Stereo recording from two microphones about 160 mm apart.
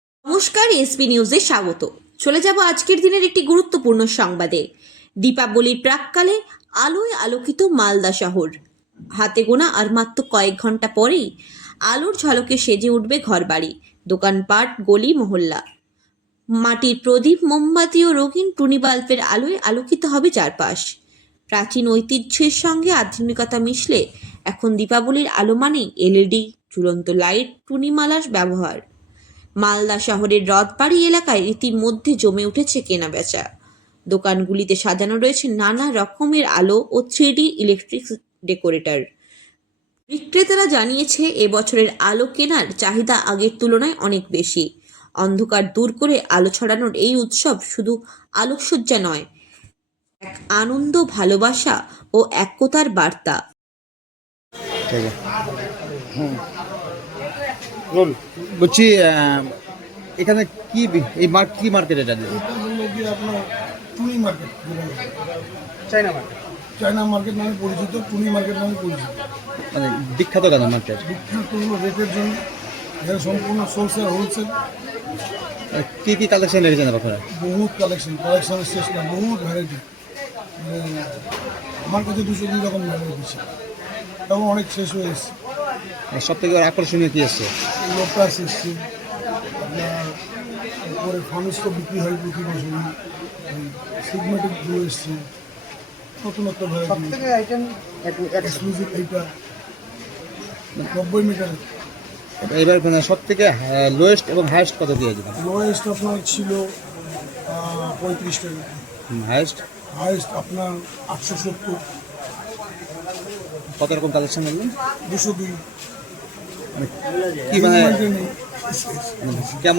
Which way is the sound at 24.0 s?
25° right (ahead or behind).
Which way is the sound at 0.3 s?
20° right (ahead or behind).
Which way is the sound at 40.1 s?
20° right (ahead or behind).